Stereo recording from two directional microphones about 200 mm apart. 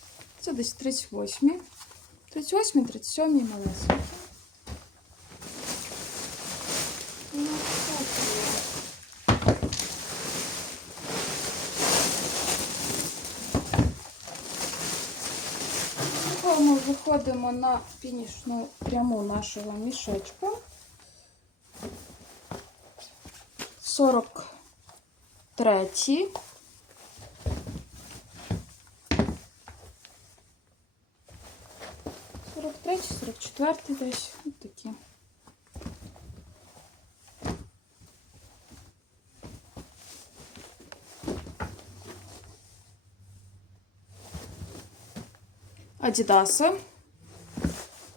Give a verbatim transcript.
Це десь тридцять восьмі. тридцять восьмі, тридцять сьомі малесенькі. Ми виходимо на фінішну пряму нашого мішечка. сорок третій. сорок третій, сорок четвертий десь. Ось такі. Адідаси.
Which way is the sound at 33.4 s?
30° left (ahead or behind).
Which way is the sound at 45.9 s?
40° left (ahead or behind).